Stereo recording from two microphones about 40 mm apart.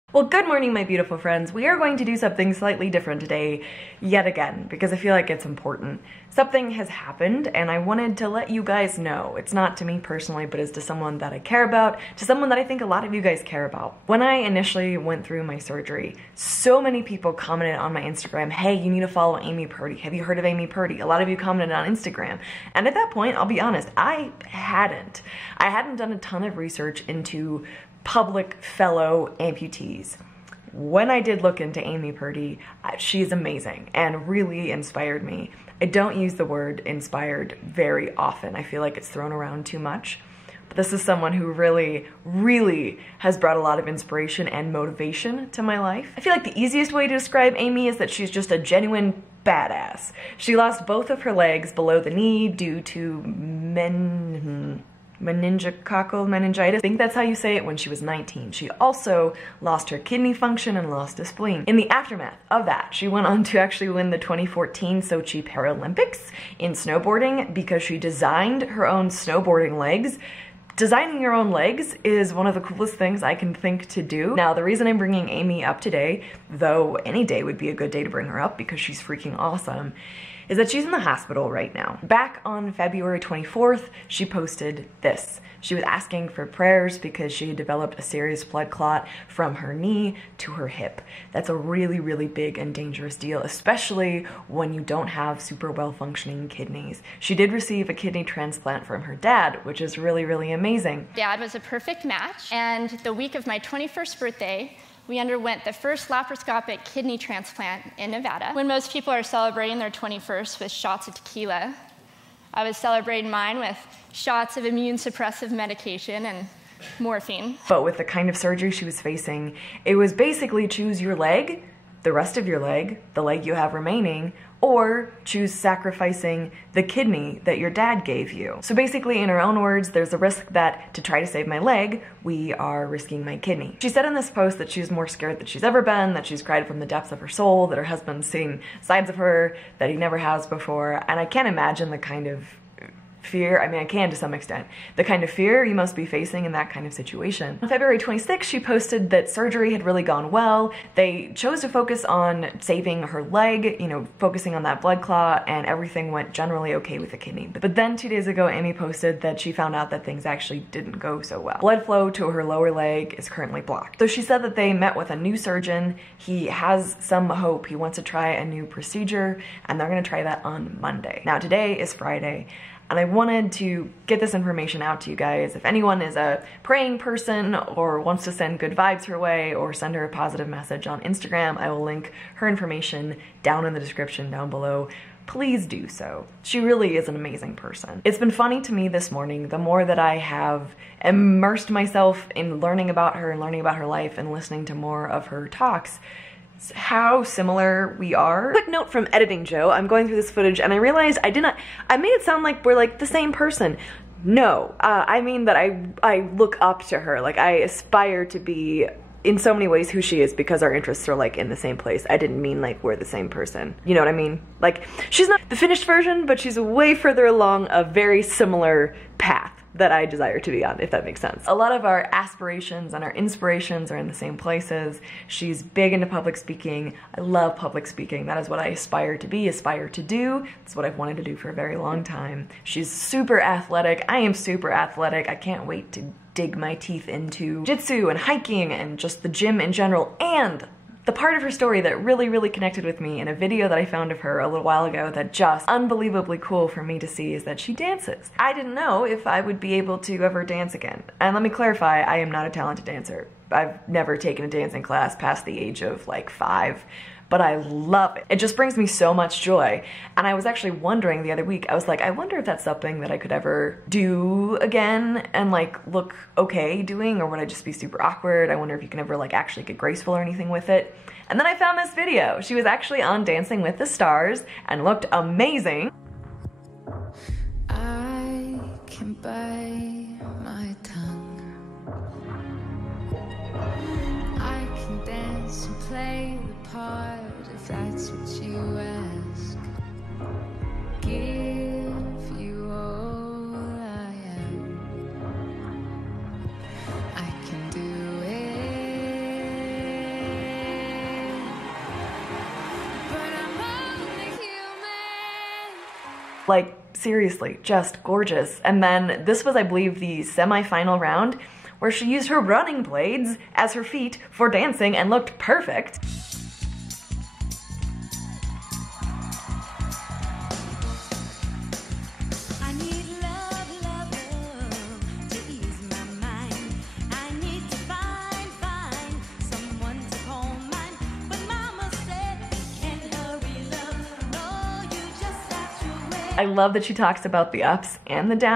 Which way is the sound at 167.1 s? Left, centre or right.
Left.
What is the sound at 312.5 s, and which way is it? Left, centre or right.
A woman's voice, centre.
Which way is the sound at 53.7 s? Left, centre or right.
Centre.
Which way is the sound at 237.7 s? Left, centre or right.
Centre.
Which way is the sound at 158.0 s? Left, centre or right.
Centre.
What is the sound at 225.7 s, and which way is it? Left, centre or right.
Speech, centre.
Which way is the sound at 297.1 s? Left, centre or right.
Centre.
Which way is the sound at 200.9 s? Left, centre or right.
Centre.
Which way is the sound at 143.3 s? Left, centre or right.
Centre.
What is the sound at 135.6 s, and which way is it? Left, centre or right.
A woman's voice, centre.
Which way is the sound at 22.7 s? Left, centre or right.
Centre.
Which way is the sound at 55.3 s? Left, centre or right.
Centre.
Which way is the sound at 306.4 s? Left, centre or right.
Centre.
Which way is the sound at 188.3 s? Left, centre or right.
Centre.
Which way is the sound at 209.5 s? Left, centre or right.
Centre.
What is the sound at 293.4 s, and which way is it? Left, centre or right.
Music, centre.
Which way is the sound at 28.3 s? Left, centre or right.
Centre.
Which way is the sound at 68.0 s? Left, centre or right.
Centre.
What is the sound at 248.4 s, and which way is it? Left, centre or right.
Speech, centre.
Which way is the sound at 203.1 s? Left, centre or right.
Centre.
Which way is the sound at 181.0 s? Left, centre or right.
Centre.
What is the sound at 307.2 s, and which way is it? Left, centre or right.
A woman's voice, centre.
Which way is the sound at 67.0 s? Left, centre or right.
Centre.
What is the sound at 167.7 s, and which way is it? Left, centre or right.
A woman's voice, centre.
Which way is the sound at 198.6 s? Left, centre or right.
Centre.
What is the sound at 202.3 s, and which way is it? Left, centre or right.
Speech, centre.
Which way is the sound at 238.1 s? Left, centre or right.
Centre.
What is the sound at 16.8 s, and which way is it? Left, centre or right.
A woman's voice, centre.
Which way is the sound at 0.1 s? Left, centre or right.
Centre.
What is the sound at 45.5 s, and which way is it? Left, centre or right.
A woman's voice, centre.